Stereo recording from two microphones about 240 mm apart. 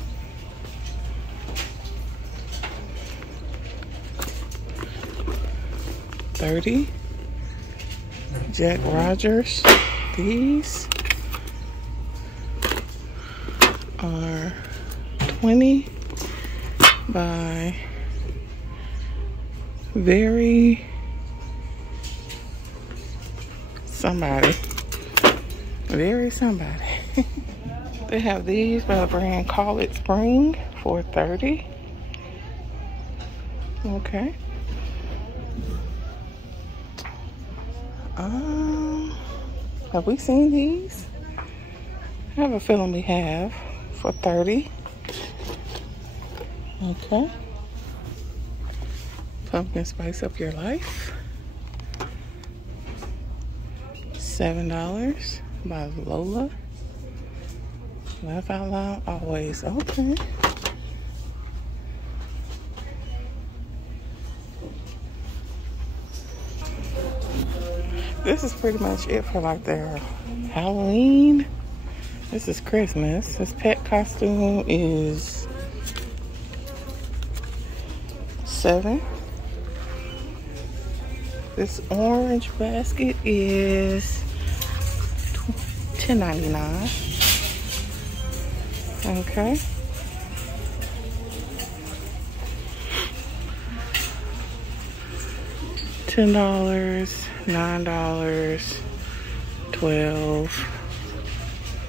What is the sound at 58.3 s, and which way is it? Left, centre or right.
Speech, centre.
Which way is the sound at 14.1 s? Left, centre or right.
Right.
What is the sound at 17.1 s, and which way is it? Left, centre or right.
Speech, centre.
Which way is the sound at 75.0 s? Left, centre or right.
Centre.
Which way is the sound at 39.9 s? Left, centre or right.
Centre.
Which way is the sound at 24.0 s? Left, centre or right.
Centre.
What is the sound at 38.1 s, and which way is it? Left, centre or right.
Humming, centre.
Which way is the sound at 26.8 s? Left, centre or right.
Centre.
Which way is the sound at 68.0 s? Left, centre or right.
Centre.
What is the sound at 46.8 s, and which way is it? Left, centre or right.
Speech, left.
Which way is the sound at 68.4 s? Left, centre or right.
Centre.